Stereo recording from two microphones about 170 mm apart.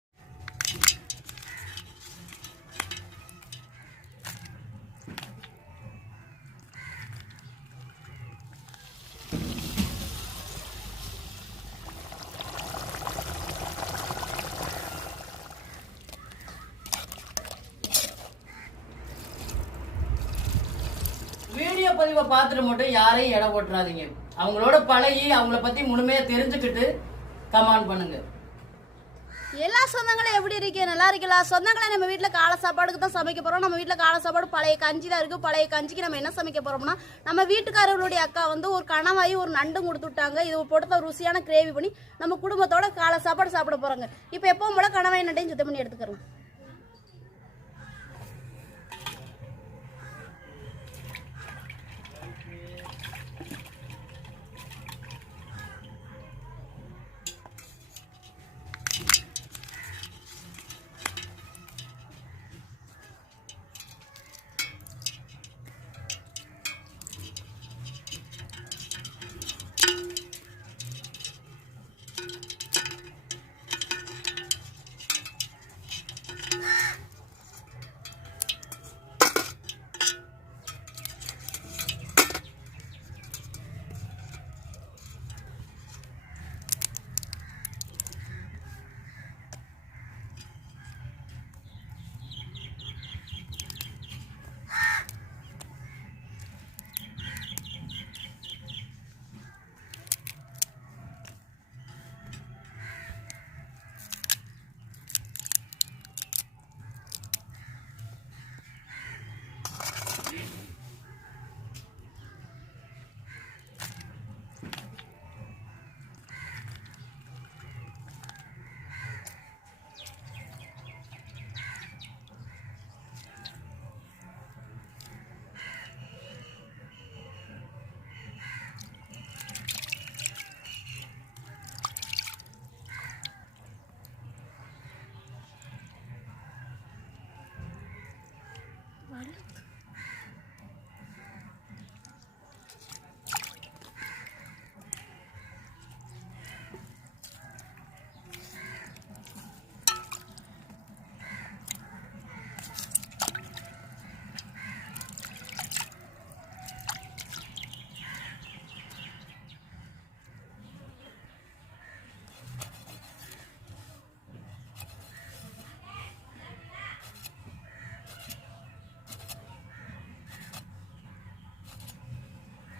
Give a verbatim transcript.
Video பதிவை பார்த்துட்டு மட்டும் யாரையும் இடம் போட்டுறாதீங்க. அவங்களோட பழகி அவங்கள பத்தி முழுமையா தெரிஞ்சுக்கிட்டு கமெண்ட் பண்ணுங்க. எல்லா சொந்தங்களும் எப்படி இருக்கீங்க? நல்லா இருக்கலாம். சொந்தங்களை நம்ம வீட்டில் காலை சாப்பாடுக்கு தான் சமைக்க போகிறோம். நம்ம வீட்டில் காலை சாப்பாடு பழைய கஞ்சி தான் இருக்குது. பழைய கஞ்சிக்கு நம்ம என்ன சமைக்க போகிறோம்னா, நம்ம வீட்டுக்காரர்களுடைய அக்கா வந்து ஒரு கணவாயி ஒரு நண்டும் கொடுத்து விட்டாங்க. இது போட்டு ருசியான கிரேவி பண்ணி நம்ம குடும்பத்தோட காலை சாப்பாடு சாப்பிட போகிறாங்க. இப்போ எப்பவும் போல கணவாய் நண்டையும் சுத்தம் பண்ணி எடுத்துக்கிறோம்.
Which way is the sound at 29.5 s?
Centre (ahead or behind).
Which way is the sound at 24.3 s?
15° left (ahead or behind).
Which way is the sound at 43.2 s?
5° left (ahead or behind).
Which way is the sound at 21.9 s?
15° left (ahead or behind).